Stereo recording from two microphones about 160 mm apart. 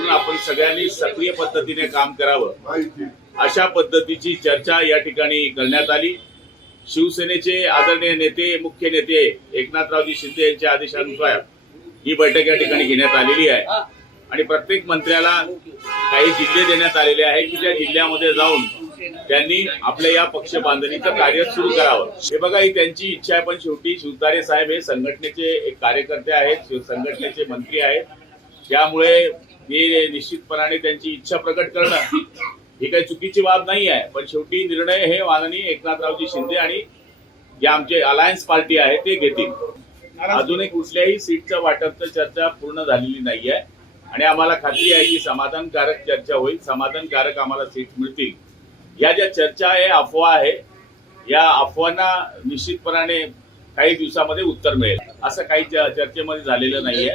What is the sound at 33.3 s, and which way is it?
A man's voice, 35° left (ahead or behind).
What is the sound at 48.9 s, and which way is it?
A man's voice, 35° left (ahead or behind).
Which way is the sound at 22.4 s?
35° left (ahead or behind).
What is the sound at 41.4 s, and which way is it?
A man's voice, 40° left (ahead or behind).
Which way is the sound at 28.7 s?
35° left (ahead or behind).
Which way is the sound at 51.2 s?
35° left (ahead or behind).